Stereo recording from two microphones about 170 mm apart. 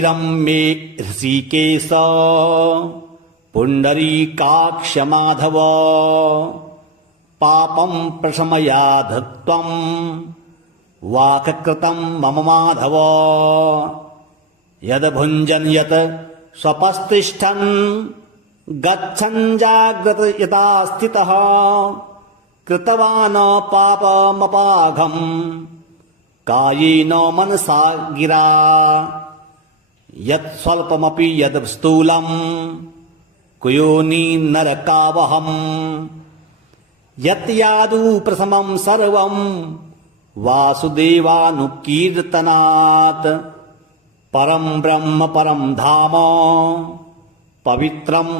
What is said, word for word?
रम्ये ऋषिकेश पुण्डरीकाक्ष माधव पापं प्रशमयाधत्वं वाक्कृतं मम माधव यद भुञ्जन् यत् स्वपस्तिष्ठन् गच्छन् जाग्रत यथा स्थितः कृतवान् पापमपाघं कायेन मनसा गिरा यत् स्वल्पमपि यद् स्थूलं कुयोनि नरकावहं यत् यादु प्रथमं सर्वं वासुदेवानुकीर्तनात् परं ब्रह्म परं धाम पवित्रं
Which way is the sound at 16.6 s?
45° right (ahead or behind).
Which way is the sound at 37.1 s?
45° right (ahead or behind).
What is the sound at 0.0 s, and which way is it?
Mantra, 40° right (ahead or behind).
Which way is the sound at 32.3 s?
35° right (ahead or behind).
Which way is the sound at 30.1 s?
45° right (ahead or behind).